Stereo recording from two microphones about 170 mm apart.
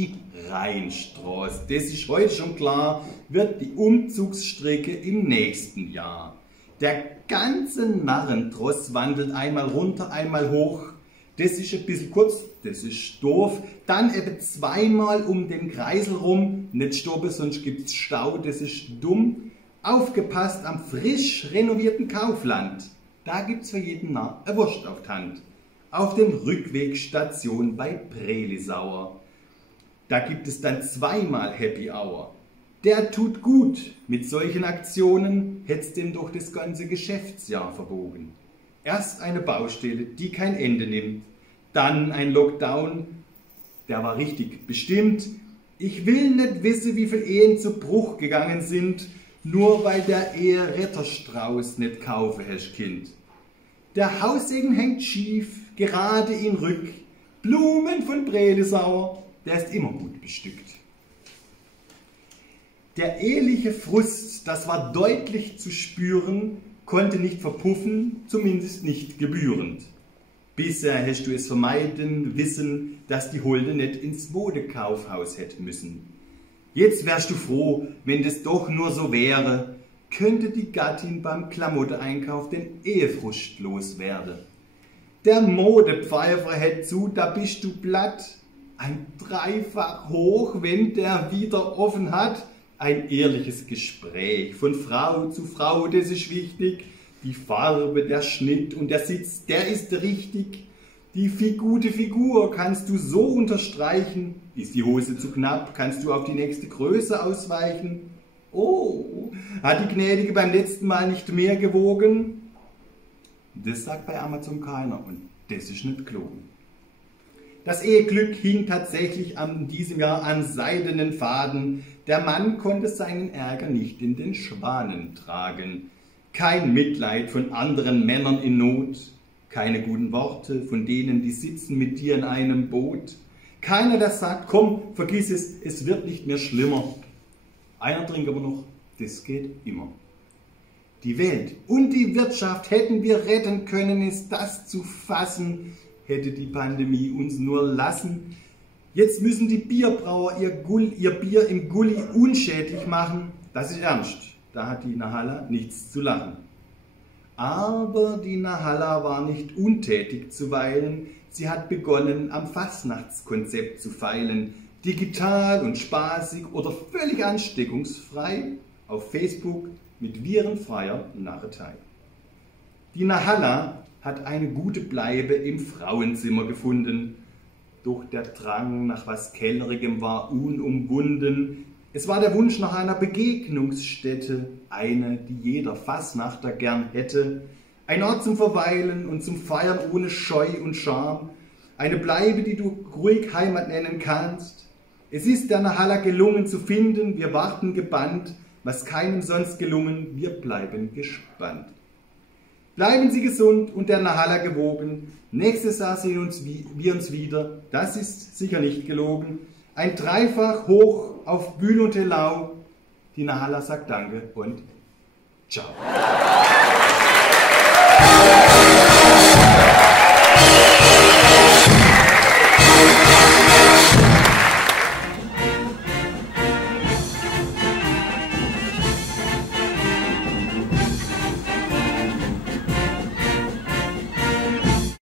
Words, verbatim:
Rheinstraße. Das ist heute schon klar, wird die Umzugsstrecke im nächsten Jahr. Der ganze Narrentross wandelt einmal runter, einmal hoch. Das ist ein bisschen kurz, das ist doof. Dann eben zweimal um den Kreisel rum. Nicht stoppen, sonst gibt es Stau, das ist dumm. Aufgepasst am frisch renovierten Kaufland. Da gibt es für jeden Narr eine Wurst auf die Hand. Auf dem Rückweg Station bei Prelisauer. Da gibt es dann zweimal Happy Hour. Der tut gut. Mit solchen Aktionen hätt's dem doch das ganze Geschäftsjahr verbogen. Erst eine Baustelle, die kein Ende nimmt. Dann ein Lockdown, der war richtig bestimmt. Ich will nicht wissen, wie viele Ehen zu Bruch gegangen sind, nur weil der Eheretterstrauß nicht kaufen hast, Kind. Der Haussegen hängt schief, gerade in Rück. Blumen von Prelisauer, der ist immer gut bestückt. Der eheliche Frust, das war deutlich zu spüren, konnte nicht verpuffen, zumindest nicht gebührend. Bisher hast du es vermeiden wissen, dass die Holde nicht ins Modekaufhaus hätte müssen. Jetzt wärst du froh, wenn das doch nur so wäre, könnte die Gattin beim Klamotteneinkauf den Ehefrust loswerden. Der Modepfeifer hätt zu, da bist du platt. Ein Dreifach hoch, wenn der wieder offen hat. Ein ehrliches Gespräch von Frau zu Frau, das ist wichtig. Die Farbe, der Schnitt und der Sitz, der ist richtig. Die gute Figur kannst du so unterstreichen. Ist die Hose zu knapp, kannst du auf die nächste Größe ausweichen. Oh, hat die Gnädige beim letzten Mal nicht mehr gewogen? Das sagt bei Amazon keiner und das ist nicht gelogen. Das Eheglück hing tatsächlich in diesem Jahr an seidenen Faden. Der Mann konnte seinen Ärger nicht in den Schwanen tragen. Kein Mitleid von anderen Männern in Not. Keine guten Worte von denen, die sitzen mit dir in einem Boot. Keiner, der sagt, komm, vergiss es, es wird nicht mehr schlimmer. Einer trinkt aber noch, das geht immer. Die Welt und die Wirtschaft hätten wir retten können, ist das zu fassen, hätte die Pandemie uns nur lassen. Jetzt müssen die Bierbrauer ihr, Gull, ihr Bier im Gully unschädlich machen. Das ist ernst, da hat die Nahalla nichts zu lachen. Aber die Nahalla war nicht untätig zuweilen. Sie hat begonnen, am Fastnachtskonzept zu feilen. Digital und spaßig oder völlig ansteckungsfrei auf Facebook mit virenfreier Narretei. Die Nahalla hat eine gute Bleibe im Frauenzimmer gefunden. Doch der Drang nach was Kellerigem war unumwunden. Es war der Wunsch nach einer Begegnungsstätte, eine, die jeder Fasnachter gern hätte. Ein Ort zum Verweilen und zum Feiern ohne Scheu und Scham. Eine Bleibe, die du ruhig Heimat nennen kannst. Es ist der Nahalla gelungen zu finden, wir warten gebannt, was keinem sonst gelungen, wir bleiben gespannt. Bleiben Sie gesund und der Nahalla gewogen. Nächstes Jahr sehen uns, wir uns wieder, das ist sicher nicht gelogen. Ein Dreifach hoch auf Bühl und Helau. Die Nahalla sagt Danke und ciao.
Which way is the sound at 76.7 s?
20° left (ahead or behind).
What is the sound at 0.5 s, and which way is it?
A man's voice, 15° left (ahead or behind).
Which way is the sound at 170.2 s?
20° left (ahead or behind).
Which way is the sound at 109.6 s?
20° left (ahead or behind).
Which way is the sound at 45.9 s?
20° left (ahead or behind).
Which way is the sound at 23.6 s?
15° left (ahead or behind).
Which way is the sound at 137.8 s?
20° left (ahead or behind).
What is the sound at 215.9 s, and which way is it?
Applause, centre (ahead or behind).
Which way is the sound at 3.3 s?
15° left (ahead or behind).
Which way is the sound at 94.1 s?
20° left (ahead or behind).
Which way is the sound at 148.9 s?
15° left (ahead or behind).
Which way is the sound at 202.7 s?
20° left (ahead or behind).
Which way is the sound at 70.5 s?
15° left (ahead or behind).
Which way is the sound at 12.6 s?
15° left (ahead or behind).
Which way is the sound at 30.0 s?
15° left (ahead or behind).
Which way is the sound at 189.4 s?
15° left (ahead or behind).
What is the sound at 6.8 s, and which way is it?
Speech, 20° left (ahead or behind).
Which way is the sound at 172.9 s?
20° left (ahead or behind).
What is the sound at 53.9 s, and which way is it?
A man's voice, 20° left (ahead or behind).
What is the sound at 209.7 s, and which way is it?
A man's voice, 20° left (ahead or behind).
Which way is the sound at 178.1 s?
20° left (ahead or behind).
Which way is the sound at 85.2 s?
20° left (ahead or behind).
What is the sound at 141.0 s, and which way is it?
A man's voice, 20° left (ahead or behind).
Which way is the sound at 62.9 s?
20° left (ahead or behind).